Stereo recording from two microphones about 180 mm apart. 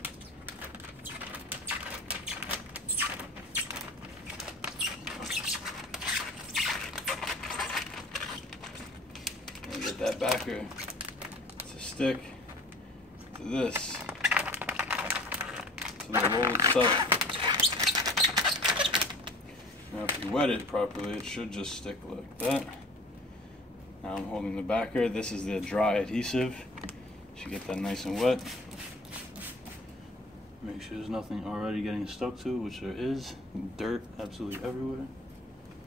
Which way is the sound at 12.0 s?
5° left (ahead or behind).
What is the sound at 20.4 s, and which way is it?
Speech, 5° left (ahead or behind).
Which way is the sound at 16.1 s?
15° right (ahead or behind).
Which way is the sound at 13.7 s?
5° right (ahead or behind).